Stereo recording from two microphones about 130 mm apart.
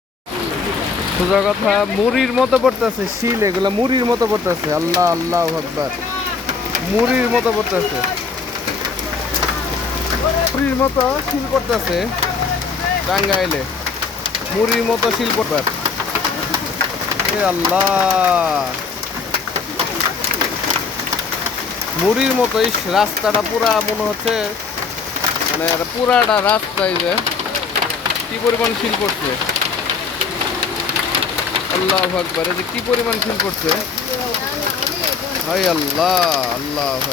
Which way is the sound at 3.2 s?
25° right (ahead or behind).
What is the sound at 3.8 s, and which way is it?
Speech, 35° right (ahead or behind).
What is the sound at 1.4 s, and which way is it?
Speech, centre (ahead or behind).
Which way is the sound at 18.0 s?
10° right (ahead or behind).